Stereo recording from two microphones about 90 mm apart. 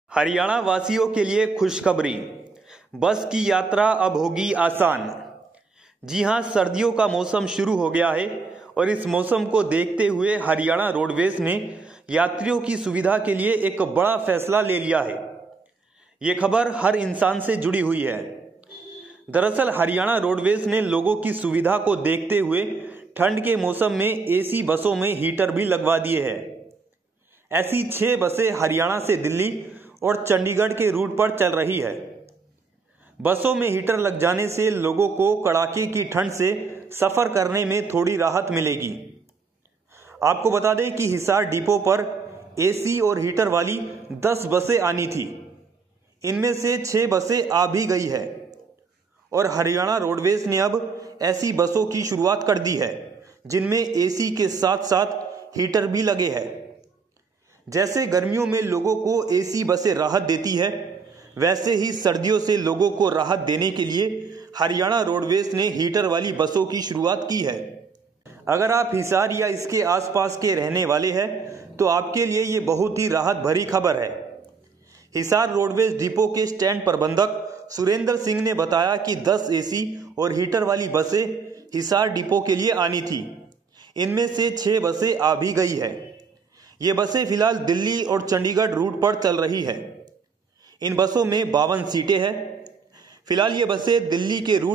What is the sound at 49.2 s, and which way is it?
A man's voice, 35° right (ahead or behind).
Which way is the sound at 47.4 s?
45° right (ahead or behind).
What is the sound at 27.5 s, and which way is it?
A man's voice, 25° right (ahead or behind).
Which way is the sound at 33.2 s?
25° right (ahead or behind).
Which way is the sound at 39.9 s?
30° right (ahead or behind).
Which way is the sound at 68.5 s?
35° right (ahead or behind).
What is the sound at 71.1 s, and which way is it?
A man's voice, 40° right (ahead or behind).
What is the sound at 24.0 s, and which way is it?
A man's voice, 25° right (ahead or behind).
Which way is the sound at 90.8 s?
50° right (ahead or behind).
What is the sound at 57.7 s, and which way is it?
A man's voice, 40° right (ahead or behind).